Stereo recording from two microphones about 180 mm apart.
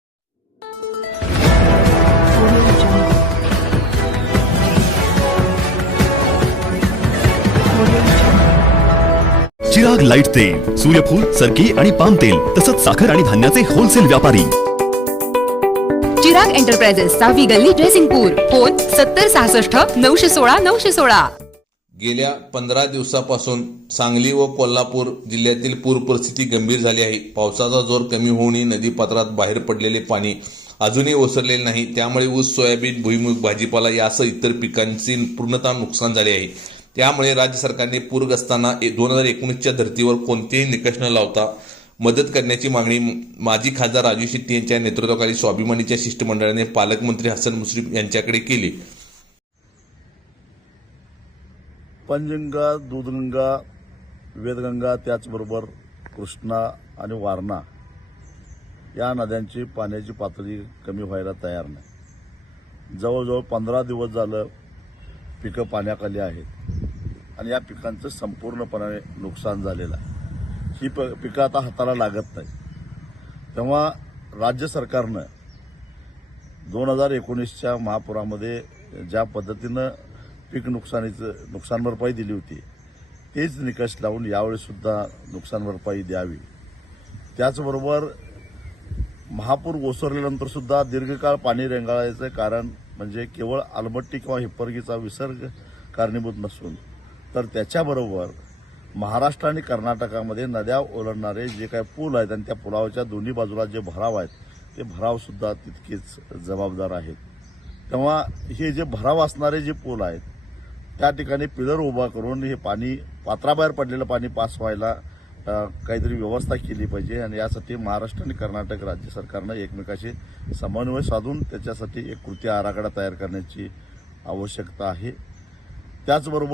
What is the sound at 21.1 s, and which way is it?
Speech, centre (ahead or behind).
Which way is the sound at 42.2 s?
30° right (ahead or behind).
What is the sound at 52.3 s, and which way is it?
A man's voice, 20° right (ahead or behind).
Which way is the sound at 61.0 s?
20° right (ahead or behind).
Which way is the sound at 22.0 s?
25° right (ahead or behind).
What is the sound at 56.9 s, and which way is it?
A man's voice, 20° right (ahead or behind).